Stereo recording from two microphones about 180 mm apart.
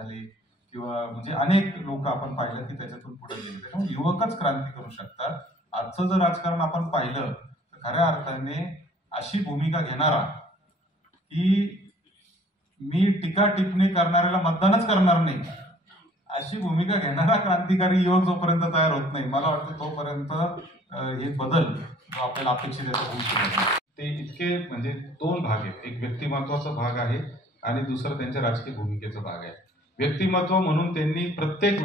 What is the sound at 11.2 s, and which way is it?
Speech, 35° left (ahead or behind).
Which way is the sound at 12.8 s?
35° left (ahead or behind).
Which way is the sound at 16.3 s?
35° left (ahead or behind).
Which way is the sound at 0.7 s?
35° left (ahead or behind).